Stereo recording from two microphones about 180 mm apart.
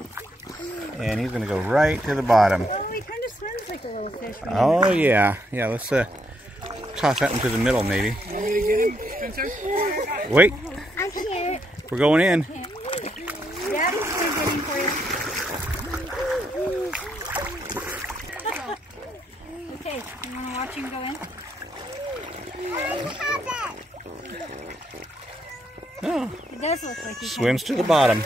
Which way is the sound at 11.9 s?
5° right (ahead or behind).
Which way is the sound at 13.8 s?
15° right (ahead or behind).